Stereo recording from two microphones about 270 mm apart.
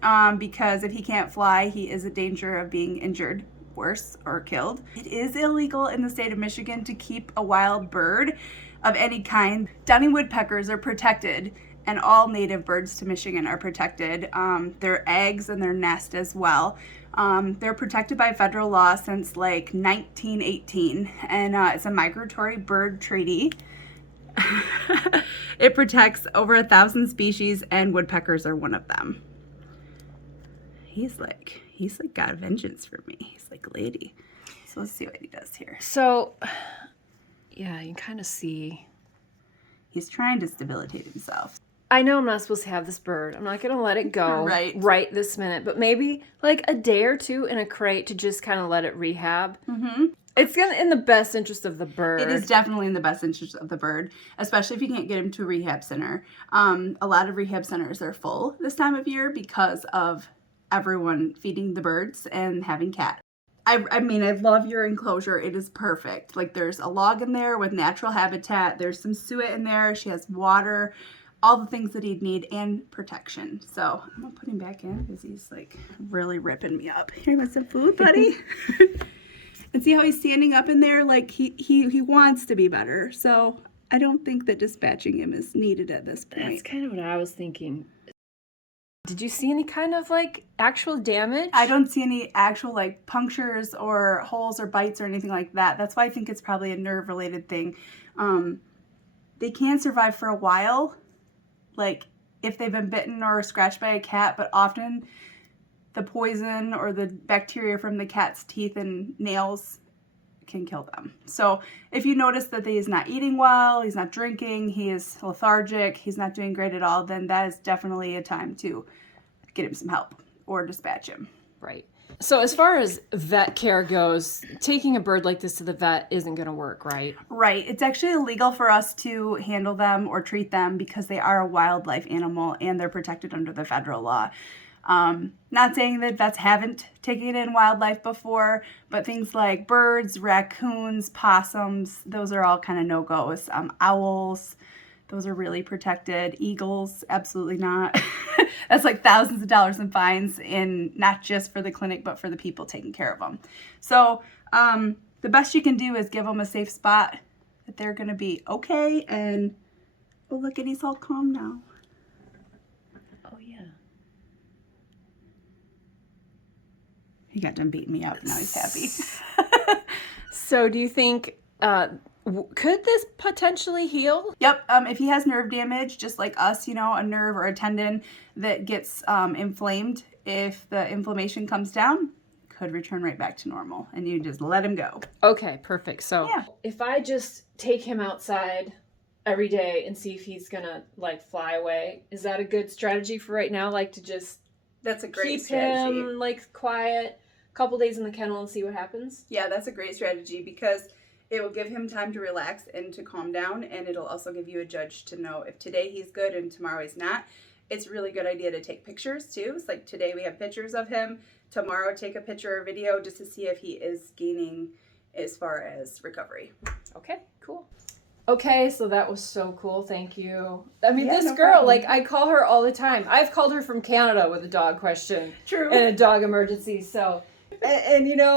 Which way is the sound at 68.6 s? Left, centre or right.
Centre.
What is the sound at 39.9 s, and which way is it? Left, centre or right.
A woman's voice, centre.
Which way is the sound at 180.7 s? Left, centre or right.
Centre.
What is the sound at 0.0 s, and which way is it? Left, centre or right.
A woman's voice, centre.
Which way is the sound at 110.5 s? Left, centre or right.
Centre.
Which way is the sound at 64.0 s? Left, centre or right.
Centre.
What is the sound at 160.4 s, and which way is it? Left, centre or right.
A woman's voice, centre.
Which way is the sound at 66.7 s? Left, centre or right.
Centre.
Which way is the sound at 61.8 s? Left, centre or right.
Centre.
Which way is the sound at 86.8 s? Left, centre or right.
Centre.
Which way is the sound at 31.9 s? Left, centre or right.
Centre.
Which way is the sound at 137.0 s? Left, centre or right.
Centre.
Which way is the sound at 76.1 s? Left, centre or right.
Left.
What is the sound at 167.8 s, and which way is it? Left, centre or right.
A woman's voice, left.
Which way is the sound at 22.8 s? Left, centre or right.
Centre.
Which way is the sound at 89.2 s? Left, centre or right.
Centre.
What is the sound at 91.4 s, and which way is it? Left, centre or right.
Speech, centre.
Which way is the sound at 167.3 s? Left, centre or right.
Left.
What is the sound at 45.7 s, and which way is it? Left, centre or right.
A woman's voice, centre.